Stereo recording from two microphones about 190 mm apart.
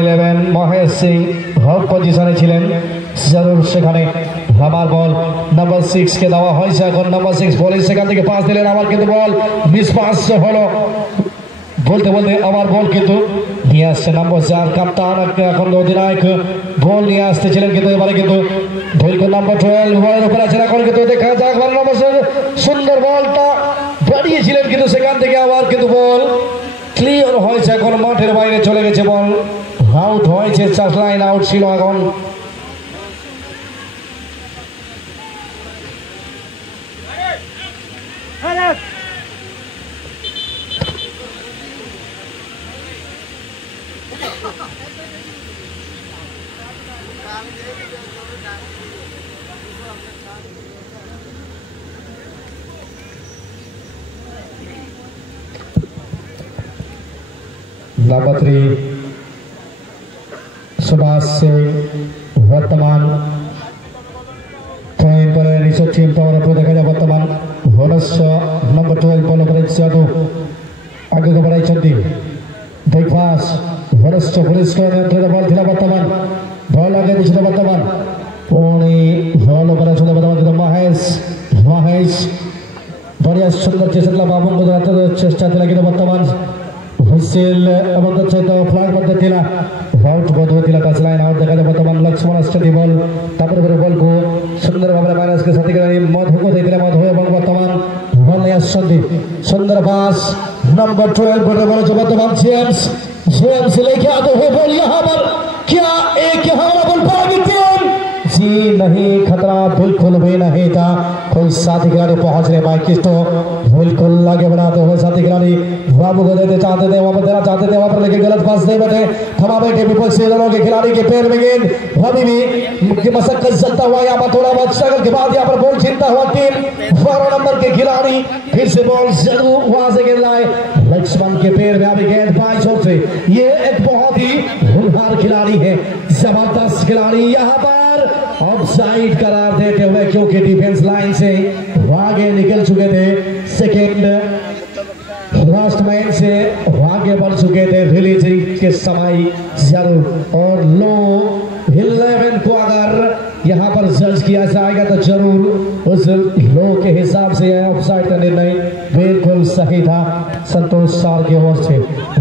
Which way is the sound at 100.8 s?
10° left (ahead or behind).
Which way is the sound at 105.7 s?
25° left (ahead or behind).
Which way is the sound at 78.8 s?
40° right (ahead or behind).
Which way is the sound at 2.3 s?
30° right (ahead or behind).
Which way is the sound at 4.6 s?
30° right (ahead or behind).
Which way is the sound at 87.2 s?
35° right (ahead or behind).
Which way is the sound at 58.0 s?
65° right (ahead or behind).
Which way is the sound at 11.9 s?
45° right (ahead or behind).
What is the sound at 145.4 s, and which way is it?
A man's voice, 60° right (ahead or behind).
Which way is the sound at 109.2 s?
5° left (ahead or behind).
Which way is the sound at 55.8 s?
80° right.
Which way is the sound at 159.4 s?
40° right (ahead or behind).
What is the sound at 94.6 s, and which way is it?
A man's voice, 60° right (ahead or behind).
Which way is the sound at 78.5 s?
60° right (ahead or behind).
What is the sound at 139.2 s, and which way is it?
A man's voice, 65° right (ahead or behind).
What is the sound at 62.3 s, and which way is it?
Music, 60° right (ahead or behind).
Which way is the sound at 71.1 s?
55° right (ahead or behind).